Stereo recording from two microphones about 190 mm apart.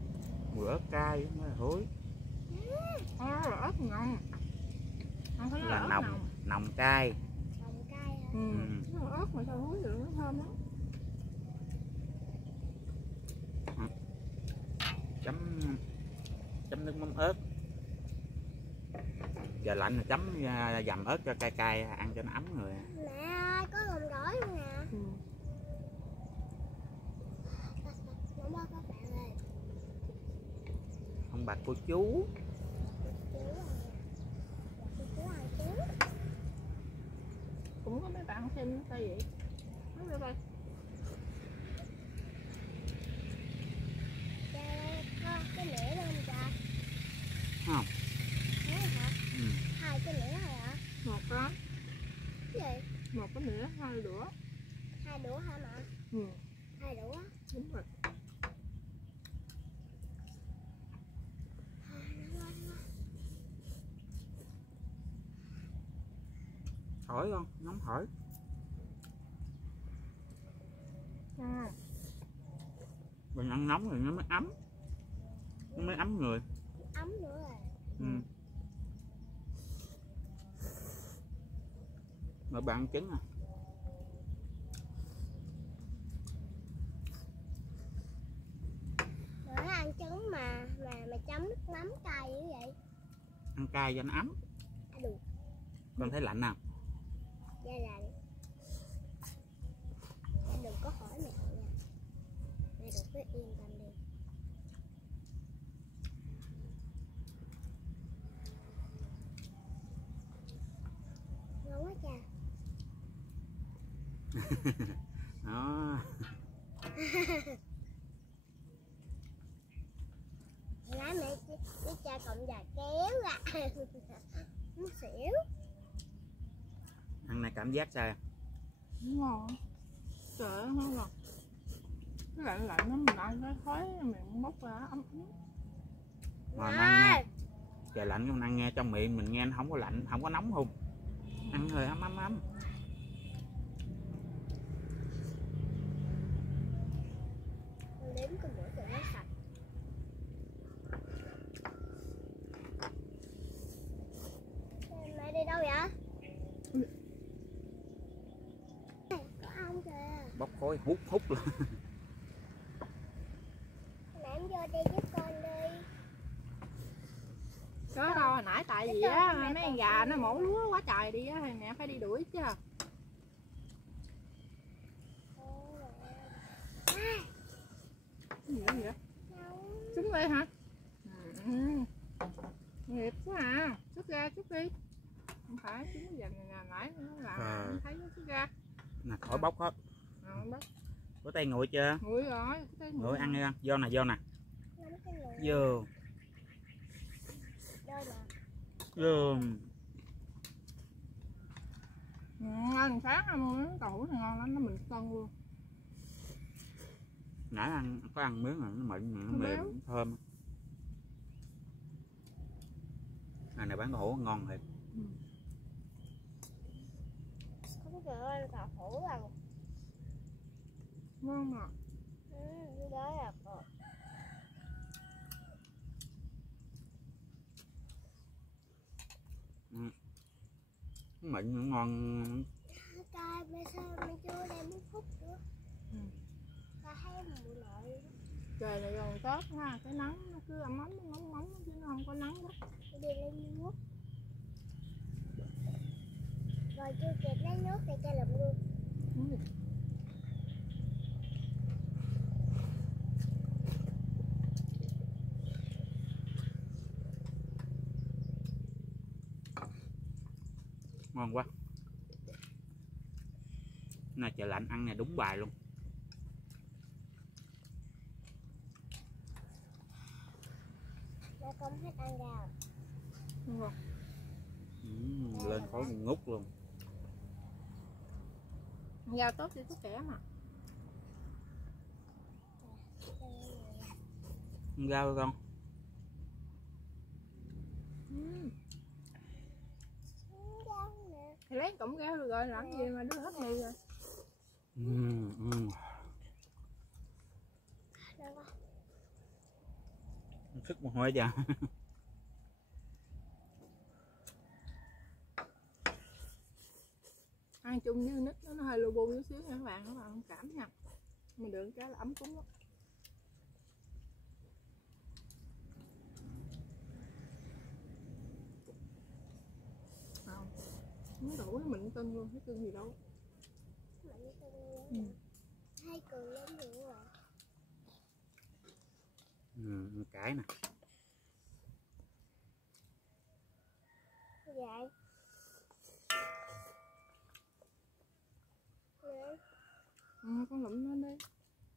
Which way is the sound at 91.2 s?
5° left (ahead or behind).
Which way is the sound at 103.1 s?
10° left (ahead or behind).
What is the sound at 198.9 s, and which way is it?
Speech, 10° right (ahead or behind).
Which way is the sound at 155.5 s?
5° left (ahead or behind).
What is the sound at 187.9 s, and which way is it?
Speech, 15° left (ahead or behind).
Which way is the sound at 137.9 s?
15° right (ahead or behind).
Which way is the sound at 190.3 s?
15° left (ahead or behind).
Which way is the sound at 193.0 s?
10° right (ahead or behind).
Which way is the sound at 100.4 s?
15° right (ahead or behind).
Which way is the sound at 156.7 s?
35° left (ahead or behind).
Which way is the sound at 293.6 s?
15° right (ahead or behind).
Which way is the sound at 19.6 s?
15° right (ahead or behind).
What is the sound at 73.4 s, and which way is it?
Speech, 10° right (ahead or behind).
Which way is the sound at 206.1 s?
15° right (ahead or behind).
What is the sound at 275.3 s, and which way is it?
Speech, 15° right (ahead or behind).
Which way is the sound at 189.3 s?
10° right (ahead or behind).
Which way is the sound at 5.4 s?
10° left (ahead or behind).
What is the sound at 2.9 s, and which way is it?
Speech, 10° left (ahead or behind).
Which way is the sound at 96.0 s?
15° right (ahead or behind).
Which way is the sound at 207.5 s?
15° right (ahead or behind).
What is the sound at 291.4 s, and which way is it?
Speech, 15° left (ahead or behind).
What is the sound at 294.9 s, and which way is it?
Speech, 15° right (ahead or behind).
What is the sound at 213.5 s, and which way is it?
Speech, 15° right (ahead or behind).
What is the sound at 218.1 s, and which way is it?
Speech, 5° left (ahead or behind).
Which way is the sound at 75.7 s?
15° right (ahead or behind).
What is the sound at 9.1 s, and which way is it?
Speech, 15° left (ahead or behind).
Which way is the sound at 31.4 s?
15° right (ahead or behind).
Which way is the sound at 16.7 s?
15° right (ahead or behind).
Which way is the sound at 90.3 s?
5° left (ahead or behind).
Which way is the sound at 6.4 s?
15° right (ahead or behind).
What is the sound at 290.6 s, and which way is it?
Babbling, 10° left (ahead or behind).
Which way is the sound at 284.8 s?
10° right (ahead or behind).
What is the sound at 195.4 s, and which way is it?
Speech, 10° right (ahead or behind).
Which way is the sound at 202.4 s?
15° left (ahead or behind).